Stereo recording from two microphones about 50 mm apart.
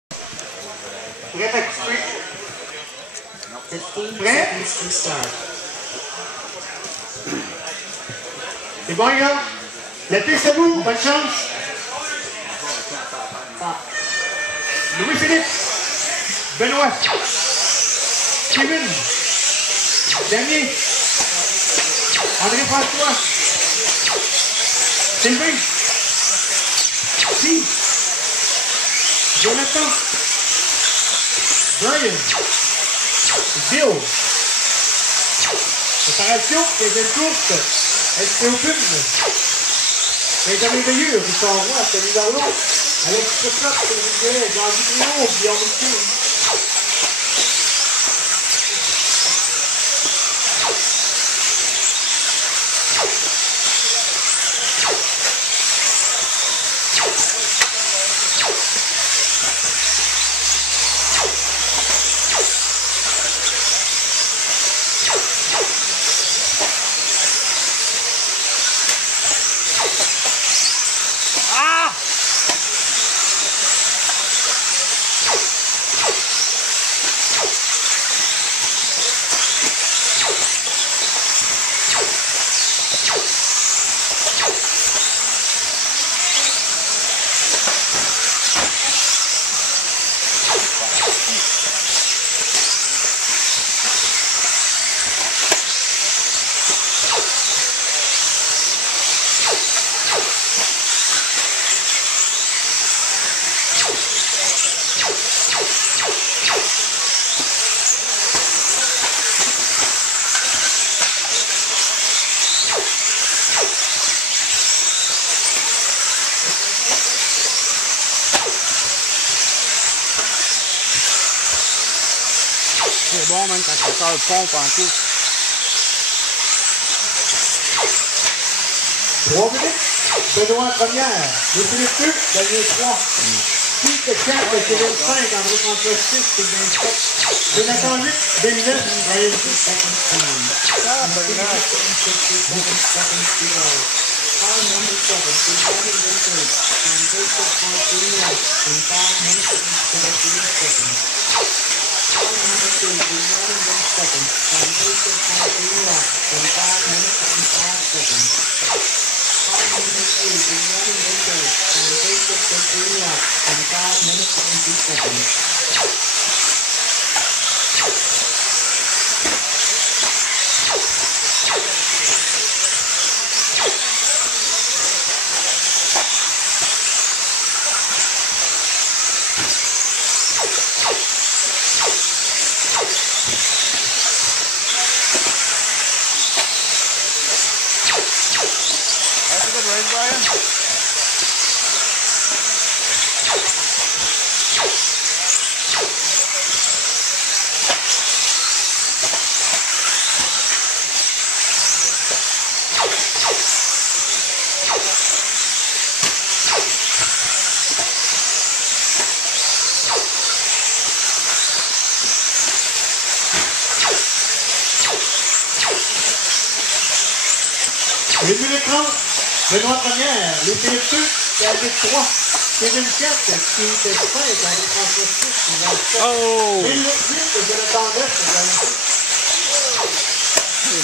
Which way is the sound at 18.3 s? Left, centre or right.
Centre.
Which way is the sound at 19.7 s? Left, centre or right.
Centre.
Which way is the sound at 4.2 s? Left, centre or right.
Centre.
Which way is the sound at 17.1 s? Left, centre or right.
Centre.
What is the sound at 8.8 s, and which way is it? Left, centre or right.
Speech, right.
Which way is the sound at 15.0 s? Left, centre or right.
Centre.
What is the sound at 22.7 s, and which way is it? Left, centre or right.
Speech, centre.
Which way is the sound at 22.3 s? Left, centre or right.
Centre.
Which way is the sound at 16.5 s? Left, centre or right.
Right.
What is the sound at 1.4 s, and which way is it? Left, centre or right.
Speech, right.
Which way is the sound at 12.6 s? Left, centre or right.
Right.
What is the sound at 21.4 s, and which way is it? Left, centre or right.
Hiss, centre.